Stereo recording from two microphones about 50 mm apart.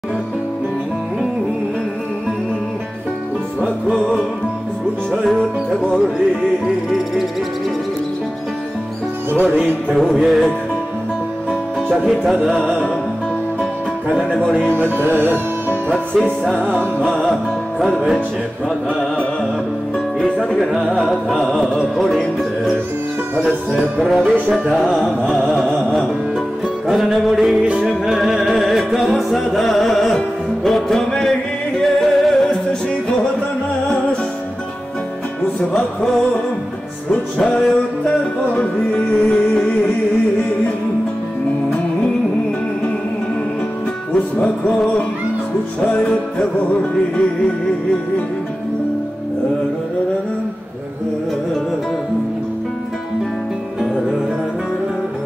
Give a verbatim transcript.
U svakom slučaju te volim, volim te uvijek, čak i tada kada ne volim te, kad si sama, kad večer pada iznad grada, volim te kada se praviše dama, kada ne voliš me kao sada, o tome i jest života naš. U svakom slučaju te volim, u svakom slučaju te volim.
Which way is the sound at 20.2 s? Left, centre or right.
Centre.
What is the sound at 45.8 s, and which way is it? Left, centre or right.
Music, left.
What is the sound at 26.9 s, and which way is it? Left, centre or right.
Music, centre.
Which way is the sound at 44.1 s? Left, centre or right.
Centre.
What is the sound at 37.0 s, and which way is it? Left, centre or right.
Music, centre.